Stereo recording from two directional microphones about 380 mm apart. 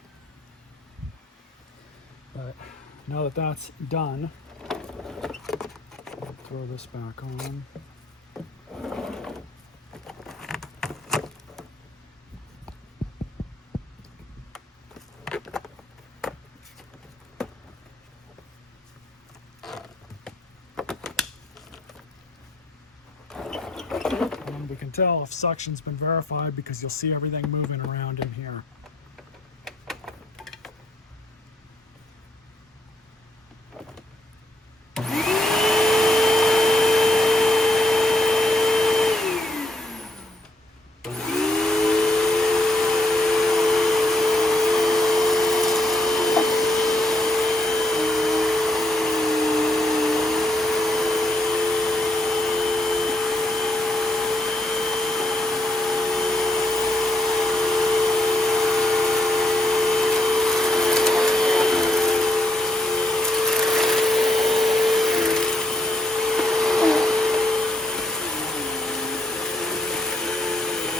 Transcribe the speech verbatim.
But now that that's done, throw this back on. And we can tell if suction's been verified because you'll see everything moving around in here.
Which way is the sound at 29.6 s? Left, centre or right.
Centre.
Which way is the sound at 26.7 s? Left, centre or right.
Left.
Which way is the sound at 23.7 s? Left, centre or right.
Centre.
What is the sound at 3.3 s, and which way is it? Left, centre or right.
Speech, left.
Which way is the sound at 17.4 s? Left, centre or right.
Centre.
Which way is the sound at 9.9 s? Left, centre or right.
Centre.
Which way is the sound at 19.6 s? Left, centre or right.
Centre.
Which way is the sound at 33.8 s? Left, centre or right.
Centre.